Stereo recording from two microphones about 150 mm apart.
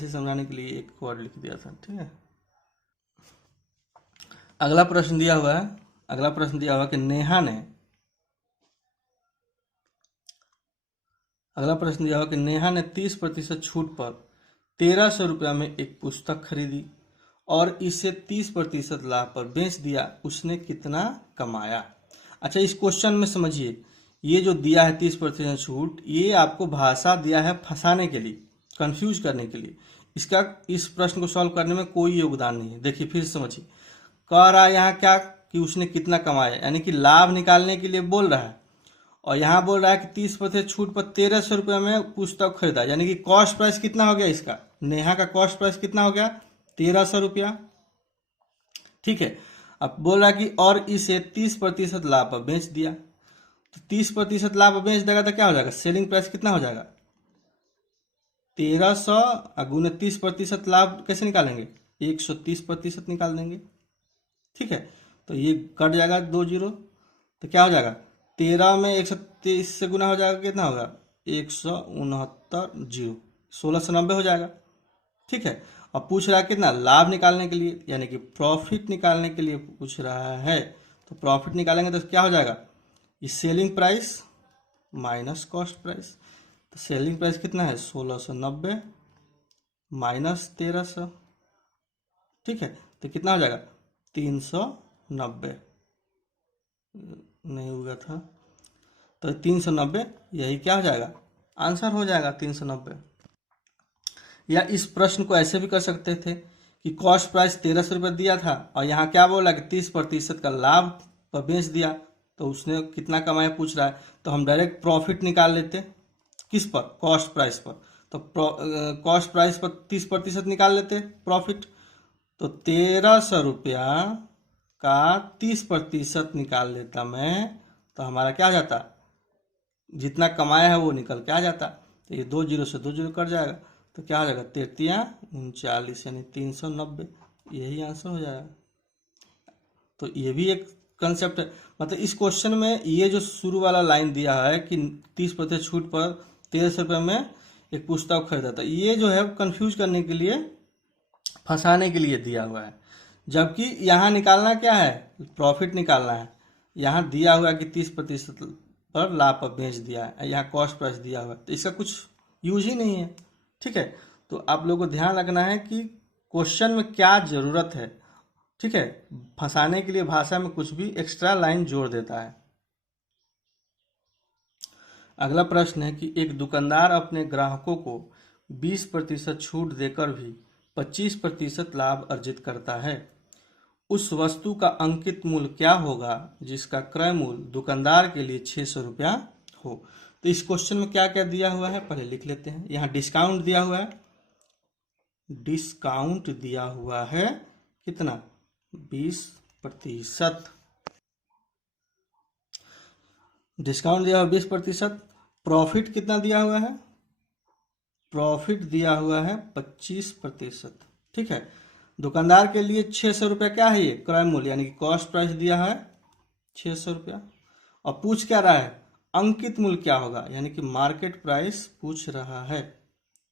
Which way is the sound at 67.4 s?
50° left (ahead or behind).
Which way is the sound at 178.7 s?
30° left (ahead or behind).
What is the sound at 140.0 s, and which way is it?
Speech, 45° left (ahead or behind).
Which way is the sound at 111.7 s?
40° left (ahead or behind).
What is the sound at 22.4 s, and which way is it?
Speech, 45° left (ahead or behind).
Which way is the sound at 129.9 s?
40° left (ahead or behind).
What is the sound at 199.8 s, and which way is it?
Speech, 40° left (ahead or behind).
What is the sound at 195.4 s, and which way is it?
Speech, 50° left (ahead or behind).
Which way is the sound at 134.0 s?
45° left (ahead or behind).